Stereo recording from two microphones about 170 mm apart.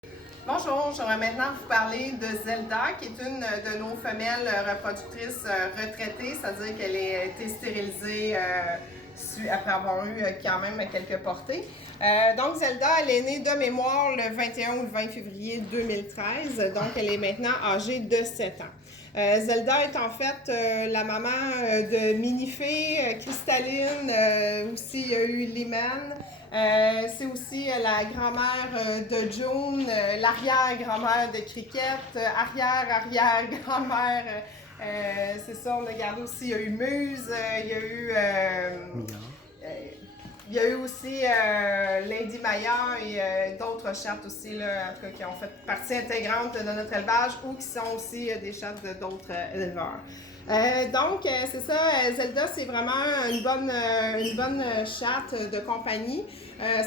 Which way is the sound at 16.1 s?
40° left (ahead or behind).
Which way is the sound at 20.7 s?
40° left (ahead or behind).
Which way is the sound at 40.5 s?
20° left (ahead or behind).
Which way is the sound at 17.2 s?
25° left (ahead or behind).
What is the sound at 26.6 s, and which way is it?
A woman's voice, 30° left (ahead or behind).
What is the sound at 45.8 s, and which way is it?
A woman's voice, 15° left (ahead or behind).